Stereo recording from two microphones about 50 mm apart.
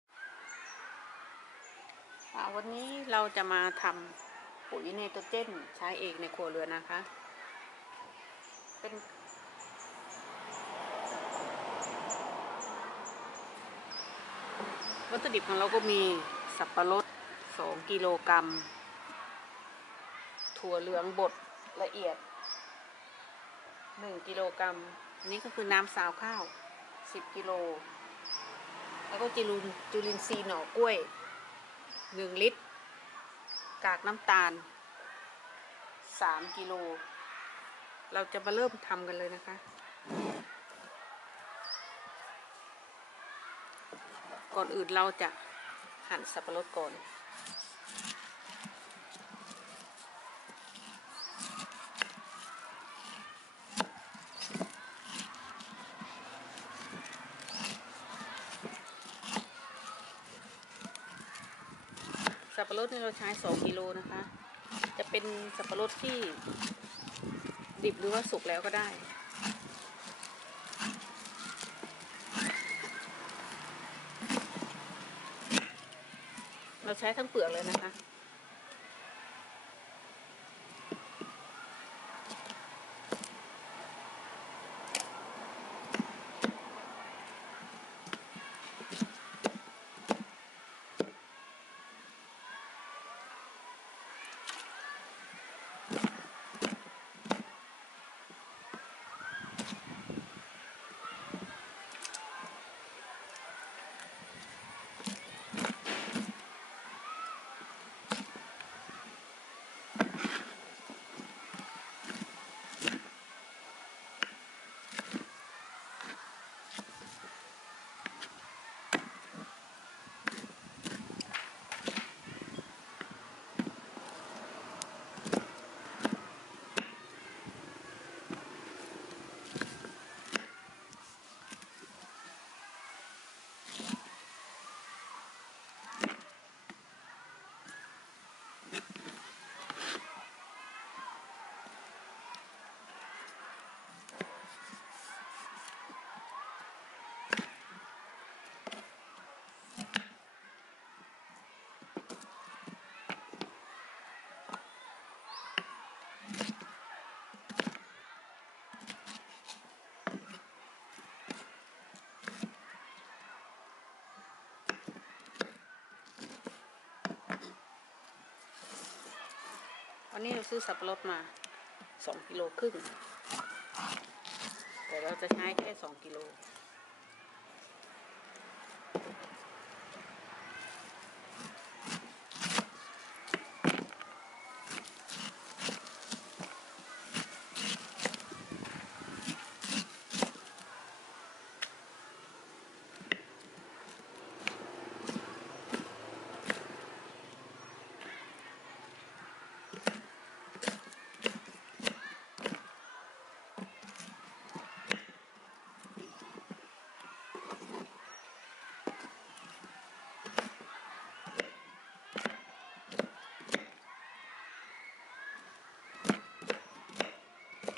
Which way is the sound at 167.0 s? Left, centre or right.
Centre.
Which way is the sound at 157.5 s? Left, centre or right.
Centre.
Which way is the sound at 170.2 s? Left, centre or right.
Left.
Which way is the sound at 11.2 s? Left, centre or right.
Centre.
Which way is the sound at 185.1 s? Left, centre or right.
Centre.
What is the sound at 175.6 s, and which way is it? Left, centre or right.
Speech, centre.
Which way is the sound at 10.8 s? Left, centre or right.
Centre.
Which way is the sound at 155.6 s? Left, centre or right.
Centre.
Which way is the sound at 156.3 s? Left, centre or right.
Centre.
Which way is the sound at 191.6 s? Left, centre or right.
Left.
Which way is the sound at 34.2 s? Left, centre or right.
Left.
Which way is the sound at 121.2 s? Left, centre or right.
Left.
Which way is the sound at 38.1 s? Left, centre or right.
Left.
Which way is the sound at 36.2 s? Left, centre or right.
Left.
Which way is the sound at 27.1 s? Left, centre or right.
Left.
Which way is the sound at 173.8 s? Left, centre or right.
Left.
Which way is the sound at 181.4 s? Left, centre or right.
Centre.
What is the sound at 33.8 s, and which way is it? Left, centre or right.
Speech, left.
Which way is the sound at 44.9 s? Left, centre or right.
Left.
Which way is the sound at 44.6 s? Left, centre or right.
Left.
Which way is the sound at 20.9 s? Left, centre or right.
Left.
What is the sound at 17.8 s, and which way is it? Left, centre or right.
Speech, left.